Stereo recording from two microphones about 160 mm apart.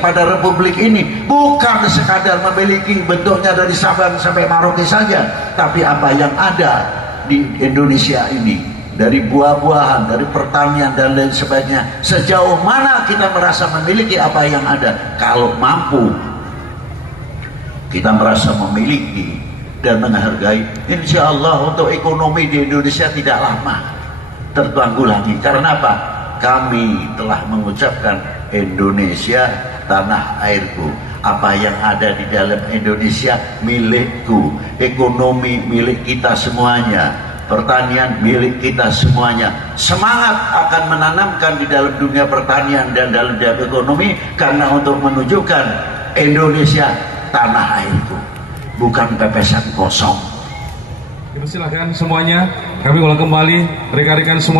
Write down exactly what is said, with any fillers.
pada republik ini bukan sekadar memiliki bentuknya dari Sabang sampai Merauke saja, tapi apa yang ada di Indonesia ini, dari buah-buahan, dari pertanian dan lain sebagainya, sejauh mana kita merasa memiliki apa yang ada. Kalau mampu kita merasa memiliki dan menghargai, insya Allah untuk ekonomi di Indonesia tidak lama terganggu lagi. Karena apa? Kami telah mengucapkan Indonesia tanah airku, apa yang ada di dalam Indonesia milikku, ekonomi milik kita semuanya, pertanian milik kita semuanya. Semangat akan menanamkan di dalam dunia pertanian dan dalam dunia ekonomi, karena untuk menunjukkan Indonesia tanah airku, bukan pepesan kosong. Silakan semuanya, kami ulang kembali rekan-rekan semua.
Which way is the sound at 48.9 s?
20° right (ahead or behind).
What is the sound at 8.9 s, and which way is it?
A man's voice, 20° right (ahead or behind).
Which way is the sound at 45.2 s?
20° right (ahead or behind).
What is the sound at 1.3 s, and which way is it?
A man's voice, 25° right (ahead or behind).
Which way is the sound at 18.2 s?
20° right (ahead or behind).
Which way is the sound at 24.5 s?
20° right (ahead or behind).